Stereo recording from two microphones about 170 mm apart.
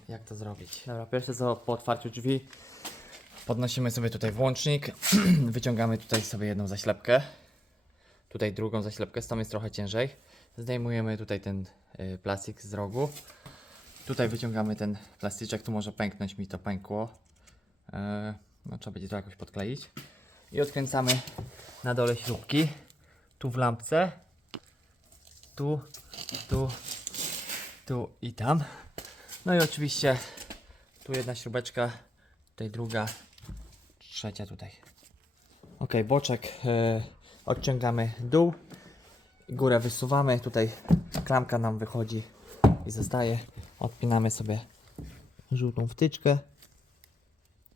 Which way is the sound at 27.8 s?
Centre (ahead or behind).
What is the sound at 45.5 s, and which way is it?
Speech, 55° left (ahead or behind).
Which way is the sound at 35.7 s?
45° left (ahead or behind).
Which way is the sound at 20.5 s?
20° left (ahead or behind).